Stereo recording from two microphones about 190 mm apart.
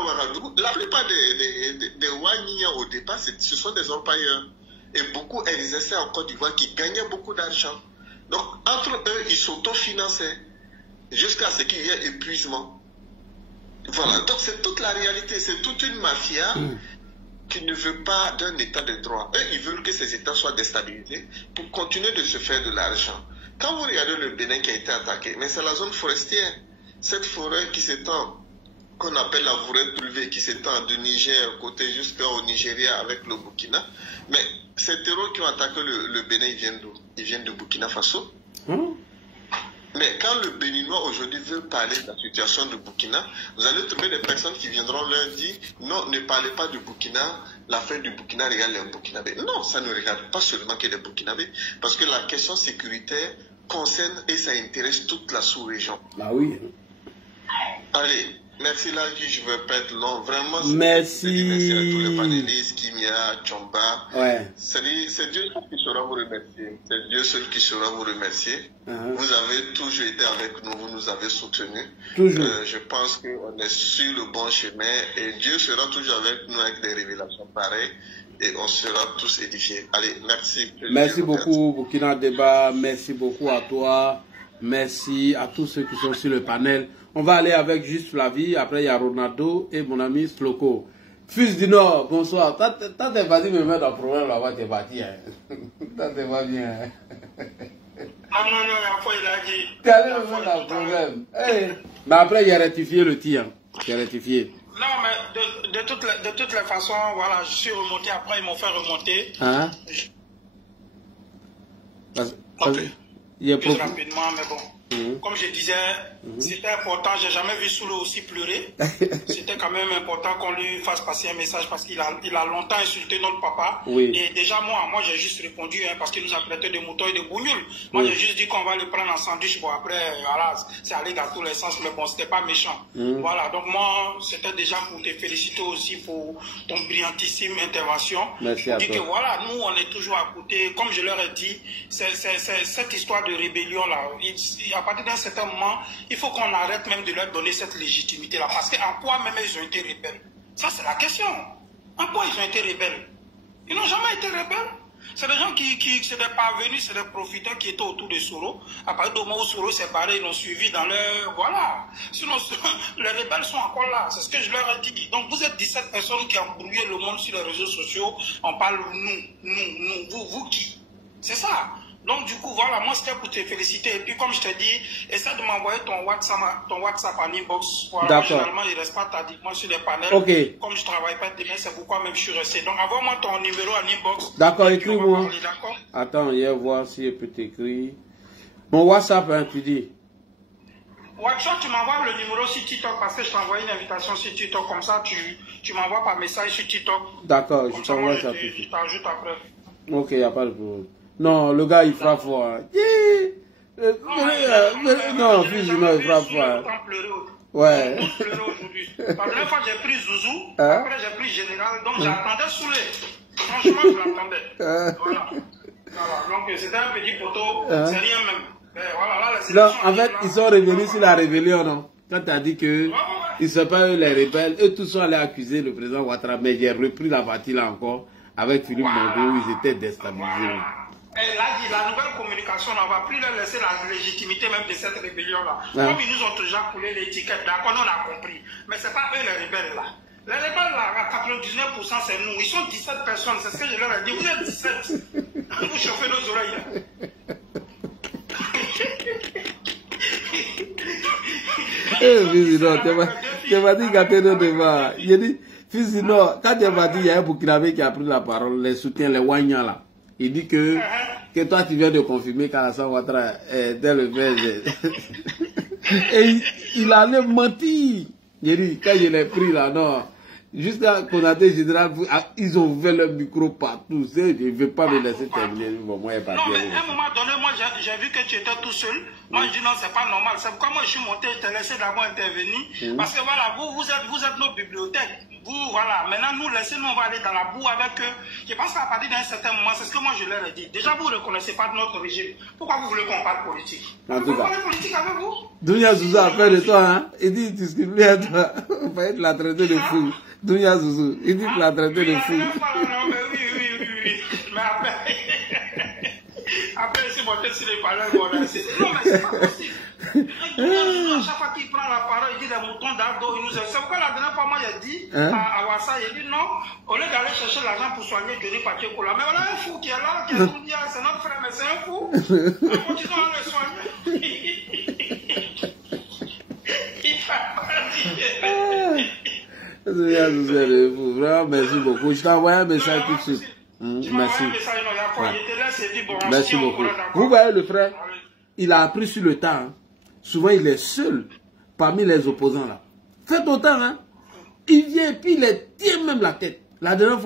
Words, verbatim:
La plupart des, des, des, des Wanyans au départ, ce sont des employeurs. Et beaucoup exerçaient en Côte d'Ivoire qui gagnaient beaucoup d'argent. Donc, entre eux, ils s'autofinançaient jusqu'à ce qu'il y ait épuisement. Voilà. Donc, c'est toute la réalité. C'est toute une mafia mmh. qui ne veut pas d'un état de droit. Eux, ils veulent que ces états soient déstabilisés pour continuer de se faire de l'argent. Quand vous regardez le Bénin qui a été attaqué, mais c'est la zone forestière. Cette forêt qui s'étend, qu'on appelle la forêt privée, qui s'étend du Niger, côté jusqu'au Nigeria avec le Burkina. Mais ces terreaux qui ont attaqué le, le Bénin, ils viennent d'où? Ils viennent du Burkina Faso. Mmh. Mais quand le Béninois aujourd'hui veut parler de la situation du Burkina, vous allez trouver des personnes qui viendront leur dire non, ne parlez pas du Burkina, l'affaire du Burkina regarde les Burkinabés. Non, ça ne regarde pas seulement que les Burkinabés, parce que la question sécuritaire concerne et ça intéresse toute la sous-région. Ah oui. Allez. Merci là, je ne veux pas être long. Vraiment, merci. Merci à tous les panélistes, Kimia, Chomba. Ouais. C'est Dieu seul qui saura vous remercier. C'est Dieu seul qui saura vous remercier. Uh-huh. Vous avez toujours été avec nous, vous nous avez soutenus. Toujours. Euh, je pense qu'on est sur le bon chemin et Dieu sera toujours avec nous avec des révélations pareilles et on sera tous édifiés. Allez, merci. Merci beaucoup, Burkina Débat. Merci beaucoup à toi. Merci à tous ceux qui sont sur le panel. On va aller avec juste Flavie, après il y a Ronaldo et mon ami Sloko. Fils du Nord, bonsoir. Tant t'es parti me mettre en problème là-bas, t'es parti. Hein. Tant t'es pas bien. Hein. Ah non, non, la fois il a dit. T'es allé me mettre en problème. Hey. Mais après il a rectifié le tir. Il a rectifié. Non, mais de, de, toutes les, de toutes les façons, voilà, je suis remonté. Après ils m'ont fait remonter. Hein? Parce, parce, ok. Il y a plus rapidement, mais bon. Mmh. Comme je disais, mmh. c'était important. J'ai jamais vu Soulou aussi pleurer. C'était quand même important qu'on lui fasse passer un message parce qu'il a, il a longtemps insulté notre papa. Oui. Et déjà, moi, moi j'ai juste répondu hein, parce qu'il nous a prêté des moutons et des bougnoules. Moi, oui. j'ai juste dit qu'on va le prendre en sandwich. Bon, après, voilà, c'est allé dans tous les sens, mais bon, c'était pas méchant. Mmh. Voilà, donc moi, c'était déjà pour te féliciter aussi pour ton brillantissime intervention. Merci à toi. Que voilà, nous, on est toujours à côté. Comme je leur ai dit, c'est cette histoire de rébellion-là. Il, il à partir d'un certain moment, il faut qu'on arrête même de leur donner cette légitimité-là. Parce qu'en quoi même ils ont été rebelles? Ça, c'est la question. En quoi ils ont été rebelles? Ils n'ont jamais été rebelles. C'est des gens qui, qui c'est des parvenus, c'est des profiteurs qui étaient autour de Soro. À partir du moment où Soro s'est barré, ils l'ont suivi dans leur... Voilà. Sinon, les rebelles sont encore là. C'est ce que je leur ai dit. Donc, vous êtes dix-sept personnes qui ont brouillé le monde sur les réseaux sociaux. On parle nous, nous, nous, vous, vous qui? C'est ça. Donc du coup, voilà, moi c'était pour te féliciter. Et puis comme je t'ai dit, essaie de m'envoyer ton WhatsApp, ton WhatsApp en inbox. Voilà, généralement, il ne reste pas tardivement sur les panels. Ok. Comme je ne travaille pas demain, c'est pourquoi même je suis resté. Donc envoie-moi ton numéro en inbox. D'accord, écris-moi. Attends, je vais voir si je peux t'écrire. Mon WhatsApp, hein, tu dis. Watchot, tu m'envoies le numéro sur TikTok parce que je t'envoie une invitation sur TikTok. Comme ça, tu, tu m'envoies par message sur TikTok. D'accord, je t'envoie ça. Je t'ajoute après. Ok, il n'y a pas de problème. Non, le gars, il frappe fort. Hein. Yeah. Euh, non, euh, euh, non, non, il frappe fort. Ouais. La dernière fois, j'ai pris Zouzou. Hein? Après, j'ai pris Général. Donc, j'attendais saoulé. Franchement, je l'attendais. Hein? Voilà. Voilà. Donc, c'était un petit poteau. Hein? C'est rien même. Voilà, là, non, en fait, ils sont revenus sur la rébellion, non? Quand tu as dit que ouais, ouais. ils ne sont pas eux les rebelles, eux tous sont allés accuser le président Ouattara, mais j'ai repris la partie là encore avec Philippe voilà. Mongo où ils étaient déstabilisés. Voilà. Et là, la nouvelle communication, on ne va plus leur laisser la légitimité même de cette rébellion-là. Ouais. Comme ils nous ont déjà coulé l'étiquette, d'accord, on a compris. Mais ce n'est pas eux les rebelles là. Les rebelles là, à quatre-vingt-dix-neuf pour cent c'est nous. Ils sont dix-sept personnes, c'est ce que je leur ai dit. Vous êtes dix-sept. Vous chauffez nos oreilles. Eh, fils, non, tu m'as dit quand tu es devant. J'ai dit, fils, non, quand tu m'as dit, il y a un Burkinabé qui a pris la parole, les soutiens, les Wagnan là. Il dit que, que toi tu viens de confirmer qu'Alassane Ouattara était le verre. Et il, il allait mentir. J'ai dit, quand je l'ai pris là, non. Jusqu'à Konaté Général, ils ont ouvert leur micro partout. Je ne veux pas me laisser terminer. Bon, moi, non, mais à un moment donné, moi, j'ai vu que tu étais tout seul. Moi, je dis non, c'est pas normal. C'est pourquoi moi, je suis monté, je t'ai laissé d'abord intervenir. Mmh. Parce que voilà, vous, vous êtes, vous êtes nos bibliothèques. Vous, voilà. Maintenant, nous, laissez-nous, on va aller dans la boue avec eux. Je pense qu'à partir d'un certain moment, c'est ce que moi, je leur ai dit. Déjà, vous ne reconnaissez pas notre régime. Pourquoi vous voulez qu'on parle politique? En tout cas. Vous parlez politique avec vous? Dounia Zouzou a peur de toi, hein. Il dit, tu discutes plus à toi. On va être la traité de fou. Dounia Zouzou, il dit que la traité de fou. Non, mais oui, oui, oui, oui. Mais après, après, c'est monté sur les paroles, bon, là, c'est... Non, mais c'est pas possible. À chaque fois qu'il prend la parole, il dit les moutons d'Ardo, il nous a... C'est pourquoi la dernière fois, moi, j'ai dit hein? à, à Wassa, il dit non, au lieu d'aller chercher l'argent pour soigner Johnny Pacheco là, mais on a un fou qui est là, qui a tout dit, c'est notre frère, mais c'est un fou. On continue à le soigner. Il fait pas dire. Vraiment, merci beaucoup. Je t'envoie un message tout de suite. Mmh, merci. Ouais. Merci beaucoup. Vous voyez le frère, il a appris sur le temps. Hein. Souvent, il est seul parmi les opposants là. Faites autant, hein. Il vient et puis il tire même la tête. La dernière fois,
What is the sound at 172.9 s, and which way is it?
Speech, 10° left (ahead or behind).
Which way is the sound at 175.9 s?
40° right (ahead or behind).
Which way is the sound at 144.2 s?
10° left (ahead or behind).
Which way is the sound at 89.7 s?
15° left (ahead or behind).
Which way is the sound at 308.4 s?
10° left (ahead or behind).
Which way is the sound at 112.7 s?
10° left (ahead or behind).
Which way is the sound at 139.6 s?
10° left (ahead or behind).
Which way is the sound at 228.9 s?
45° right (ahead or behind).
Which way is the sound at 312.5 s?
10° left (ahead or behind).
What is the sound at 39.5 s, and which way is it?
A man's voice, 10° left (ahead or behind).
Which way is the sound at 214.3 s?
10° left (ahead or behind).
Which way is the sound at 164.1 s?
10° left (ahead or behind).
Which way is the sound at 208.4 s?
10° left (ahead or behind).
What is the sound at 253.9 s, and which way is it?
A man's voice, 10° left (ahead or behind).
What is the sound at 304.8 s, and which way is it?
Chuckle, 10° left (ahead or behind).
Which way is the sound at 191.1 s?
10° left (ahead or behind).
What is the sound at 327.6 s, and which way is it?
Chuckle, 10° left (ahead or behind).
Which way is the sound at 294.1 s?
15° left (ahead or behind).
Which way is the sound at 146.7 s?
10° left (ahead or behind).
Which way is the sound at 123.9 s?
10° left (ahead or behind).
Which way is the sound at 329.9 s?
15° left (ahead or behind).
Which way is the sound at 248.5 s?
10° left (ahead or behind).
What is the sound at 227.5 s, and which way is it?
Speech, 40° left (ahead or behind).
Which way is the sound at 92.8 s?
15° left (ahead or behind).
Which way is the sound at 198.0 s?
10° left (ahead or behind).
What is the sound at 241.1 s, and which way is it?
A man's voice, 10° left (ahead or behind).